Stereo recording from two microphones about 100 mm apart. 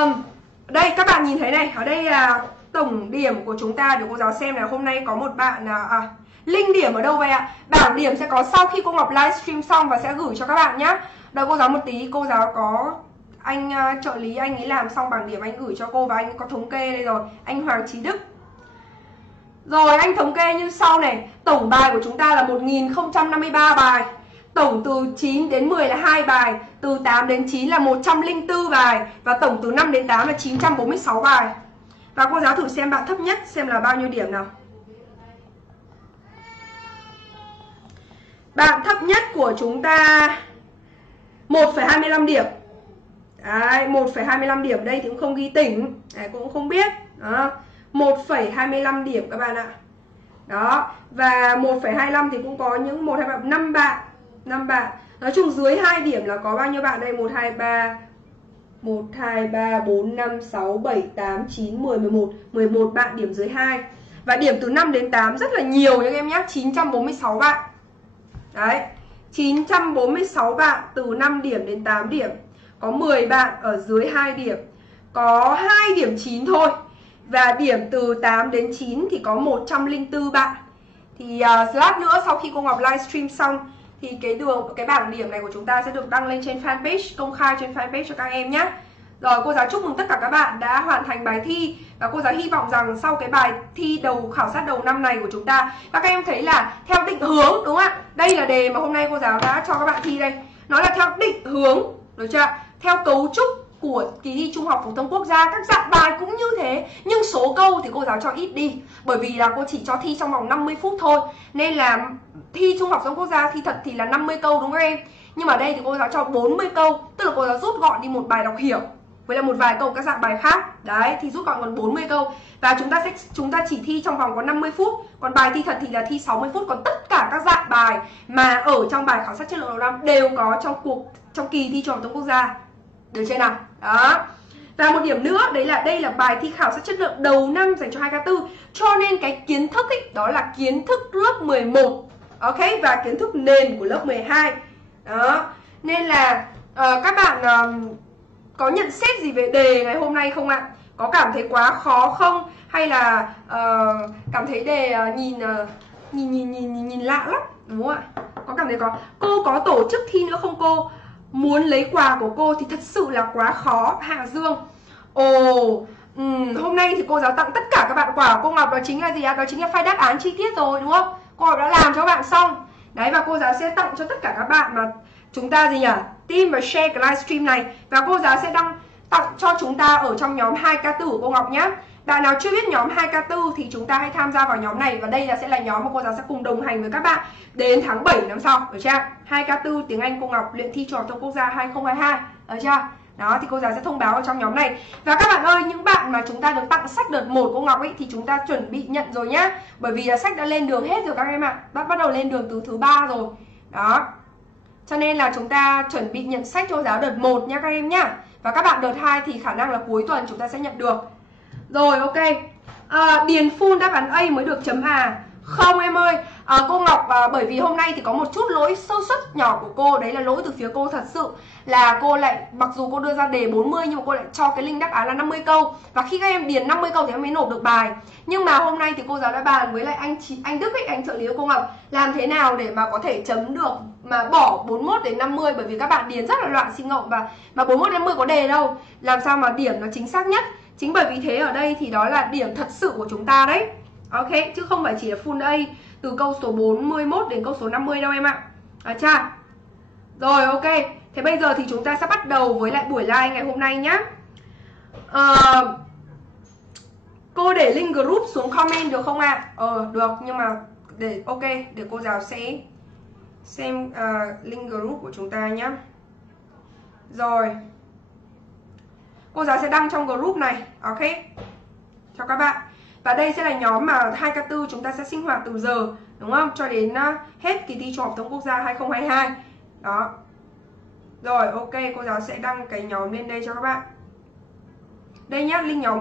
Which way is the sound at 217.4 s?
Centre (ahead or behind).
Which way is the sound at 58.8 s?
15° right (ahead or behind).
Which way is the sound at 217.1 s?
15° right (ahead or behind).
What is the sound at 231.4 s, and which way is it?
A woman's voice, 35° right (ahead or behind).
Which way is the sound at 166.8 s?
Centre (ahead or behind).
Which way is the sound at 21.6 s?
15° right (ahead or behind).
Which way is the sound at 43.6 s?
15° right (ahead or behind).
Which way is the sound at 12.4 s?
15° right (ahead or behind).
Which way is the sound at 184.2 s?
5° right (ahead or behind).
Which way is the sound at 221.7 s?
10° right (ahead or behind).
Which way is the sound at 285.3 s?
Centre (ahead or behind).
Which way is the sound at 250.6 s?
15° right (ahead or behind).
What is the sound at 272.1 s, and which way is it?
Speech, 5° right (ahead or behind).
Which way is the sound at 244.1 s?
15° right (ahead or behind).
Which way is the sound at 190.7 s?
5° right (ahead or behind).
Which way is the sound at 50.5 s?
15° right (ahead or behind).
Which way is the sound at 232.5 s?
Centre (ahead or behind).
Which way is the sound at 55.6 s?
30° right (ahead or behind).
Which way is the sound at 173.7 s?
30° right (ahead or behind).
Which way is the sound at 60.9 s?
5° right (ahead or behind).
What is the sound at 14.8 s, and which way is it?
A woman's voice, 20° right (ahead or behind).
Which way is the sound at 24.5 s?
15° right (ahead or behind).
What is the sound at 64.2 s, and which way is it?
A woman's voice, 5° right (ahead or behind).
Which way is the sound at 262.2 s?
5° right (ahead or behind).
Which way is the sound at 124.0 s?
15° right (ahead or behind).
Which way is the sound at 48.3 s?
Centre (ahead or behind).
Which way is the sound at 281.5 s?
5° right (ahead or behind).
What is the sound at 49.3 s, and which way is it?
A woman's voice, 25° right (ahead or behind).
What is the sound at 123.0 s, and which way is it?
A woman's voice, centre (ahead or behind).